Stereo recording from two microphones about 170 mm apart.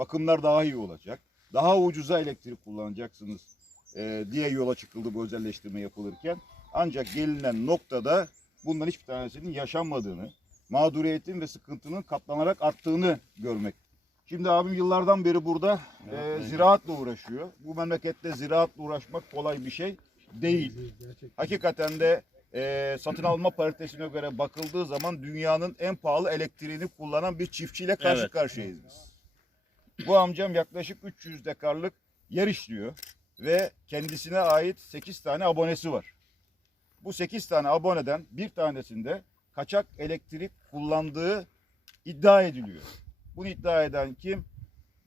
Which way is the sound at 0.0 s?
15° right (ahead or behind).